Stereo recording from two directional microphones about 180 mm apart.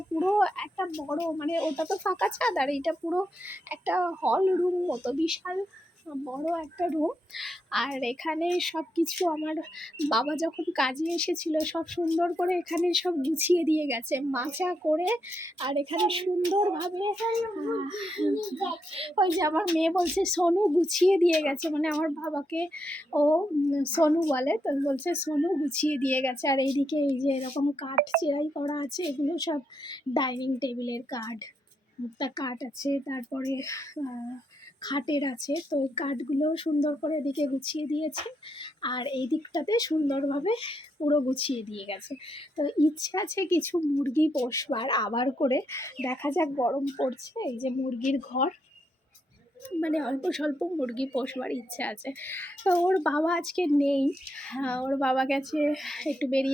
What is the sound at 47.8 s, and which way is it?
A woman's voice, 45° left (ahead or behind).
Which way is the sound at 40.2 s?
30° left (ahead or behind).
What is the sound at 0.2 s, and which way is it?
A woman's voice, 5° left (ahead or behind).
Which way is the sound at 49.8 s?
5° left (ahead or behind).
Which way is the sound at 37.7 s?
30° left (ahead or behind).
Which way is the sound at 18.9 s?
30° right (ahead or behind).